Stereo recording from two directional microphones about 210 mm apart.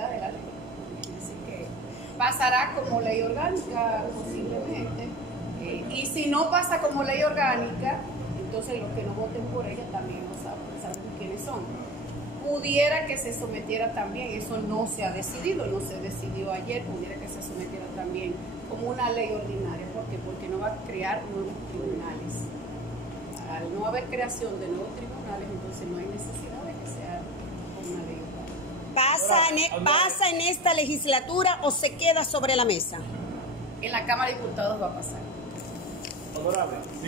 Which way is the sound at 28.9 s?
30° left (ahead or behind).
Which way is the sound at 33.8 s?
10° right (ahead or behind).